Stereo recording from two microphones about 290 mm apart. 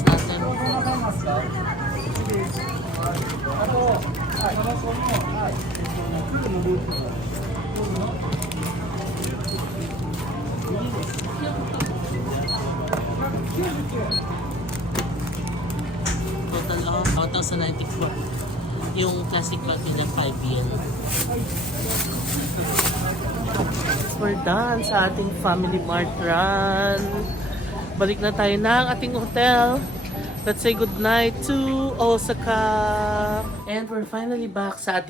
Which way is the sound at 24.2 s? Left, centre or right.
Centre.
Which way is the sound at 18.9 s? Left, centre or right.
Centre.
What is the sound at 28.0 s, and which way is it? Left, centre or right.
Speech, centre.